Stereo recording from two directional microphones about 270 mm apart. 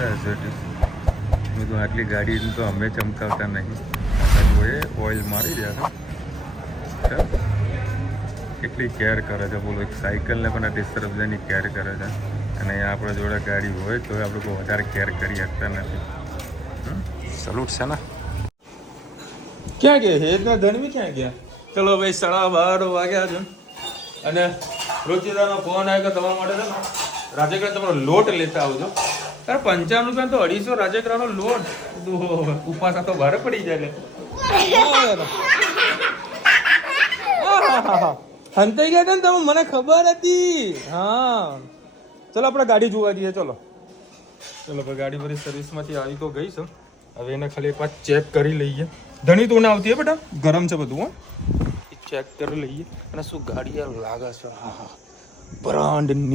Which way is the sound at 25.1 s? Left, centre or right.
Centre.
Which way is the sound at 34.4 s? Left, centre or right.
Centre.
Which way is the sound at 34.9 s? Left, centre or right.
Centre.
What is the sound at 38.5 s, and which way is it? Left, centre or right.
Speech, centre.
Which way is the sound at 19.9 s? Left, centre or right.
Centre.